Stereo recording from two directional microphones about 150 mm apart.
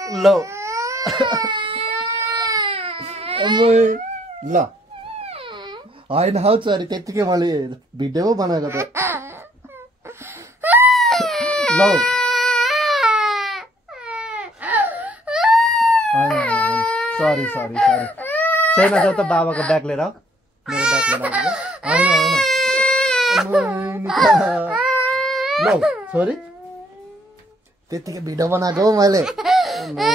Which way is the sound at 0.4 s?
20° right (ahead or behind).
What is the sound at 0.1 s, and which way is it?
Speech, centre (ahead or behind).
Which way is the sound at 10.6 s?
10° right (ahead or behind).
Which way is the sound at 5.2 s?
40° right (ahead or behind).